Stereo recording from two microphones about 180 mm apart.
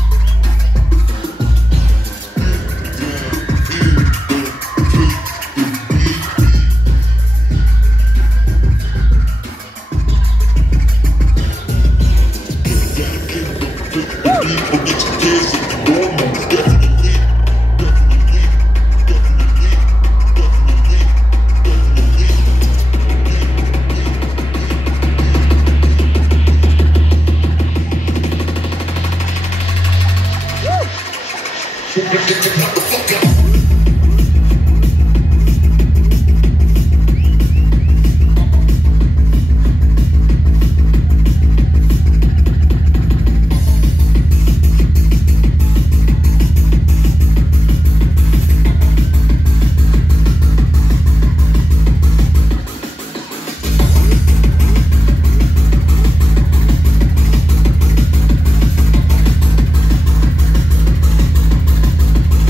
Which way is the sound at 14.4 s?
40° left (ahead or behind).